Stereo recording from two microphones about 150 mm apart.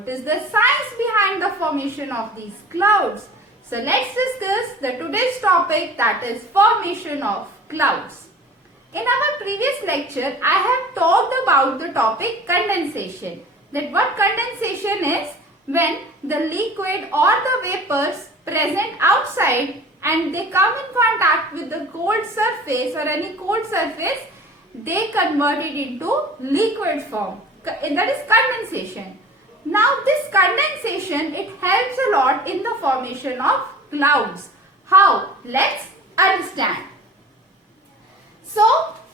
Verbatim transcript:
What is the science behind the formation of these clouds? So let's discuss the today's topic, that is formation of clouds. In our previous lecture, I have talked about the topic condensation. That what condensation is? When the liquid or the vapors present outside and they come in contact with the cold surface or any cold surface, they convert it into liquid form. That is condensation. Now this condensation, it helps a lot in the formation of clouds. How? Let's understand. So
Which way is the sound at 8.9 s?
15° right (ahead or behind).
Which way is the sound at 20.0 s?
20° right (ahead or behind).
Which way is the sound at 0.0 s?
15° right (ahead or behind).